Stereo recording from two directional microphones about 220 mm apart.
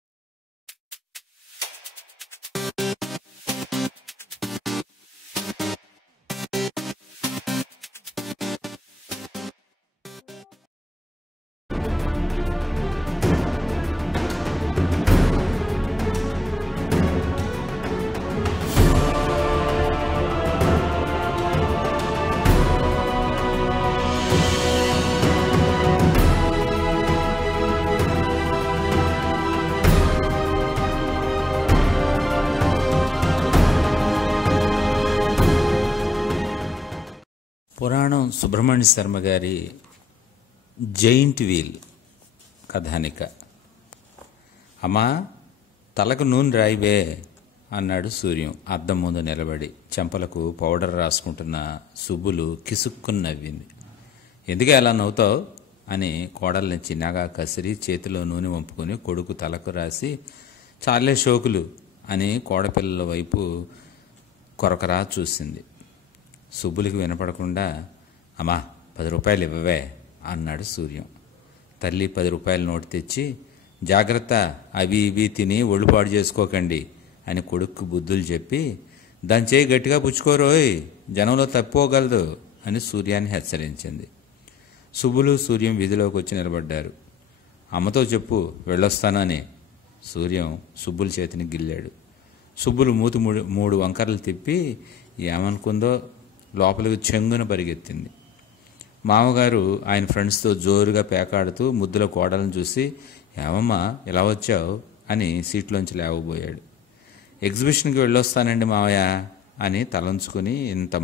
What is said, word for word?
పురాణం సుబ్రహ్మణ్య శర్మ గారి giant wheel కథానిక. అమ్మా, తలకు నూనె రాయివే అన్నాడు సూర్యం అద్దం ముందు నిలబడి. చెంపలకు పౌడర్ రాసుకుంటున్న సుబ్బులు కిసుక్కుని నవ్వింది. ఎందుకే అలా నవ్వుతావు అని కోడల్ని చిన్నగా కసిరి చేతిలో నూనె వంపుకొని కొడుకు తలకు రాసి, చాలే షోకులు అని కోడపిల్లల వైపు కొరకరా చూసింది. సుబ్బులికి వినపడకుండా, అమ్మా పది రూపాయలు ఇవ్వవే అన్నాడు సూర్యం. తల్లి పది రూపాయల నోటు తెచ్చి, జాగ్రత్త అవి ఇవి తిని ఒళ్ళు పాడు చేసుకోకండి అని కొడుక్కు బుద్ధులు చెప్పి, దాని చేయి గట్టిగా పుచ్చుకోరోయ్, జనంలో తప్పుకోగలదు అని సూర్యాన్ని హెచ్చరించింది. సుబ్బులు సూర్యం వీధిలోకి వచ్చి నిలబడ్డారు. అమ్మతో చెప్పు వెళ్ళొస్తానని సూర్యం సుబ్బుల చేతిని గిల్లాడు. సుబ్బులు మూతి మూడు మూడు వంకరలు తిప్పి ఏమనుకుందో లోపలికి చెంగున పరిగెత్తింది. మామగారు ఆయన ఫ్రెండ్స్తో జోరుగా పేకాడుతూ ముద్దుల కోడలను చూసి, ఏమమ్మా ఇలా వచ్చావు అని సీట్లోంచి లేవబోయాడు. ఎగ్జిబిషన్కి వెళ్ళొస్తానండి మావయ్య అని తలంచుకుని ఇంత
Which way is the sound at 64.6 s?
45° left (ahead or behind).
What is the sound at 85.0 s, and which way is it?
A man's voice, 45° left (ahead or behind).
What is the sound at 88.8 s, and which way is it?
Speech, 45° left (ahead or behind).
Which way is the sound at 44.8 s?
45° left (ahead or behind).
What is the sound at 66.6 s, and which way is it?
A man's voice, 45° left (ahead or behind).